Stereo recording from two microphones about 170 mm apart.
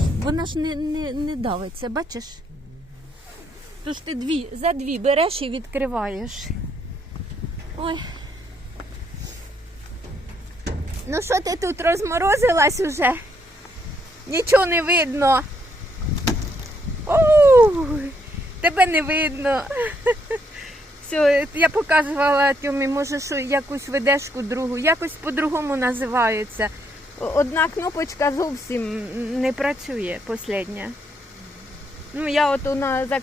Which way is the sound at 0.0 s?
25° right (ahead or behind).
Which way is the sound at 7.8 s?
30° right (ahead or behind).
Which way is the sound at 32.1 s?
5° right (ahead or behind).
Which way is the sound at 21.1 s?
Centre (ahead or behind).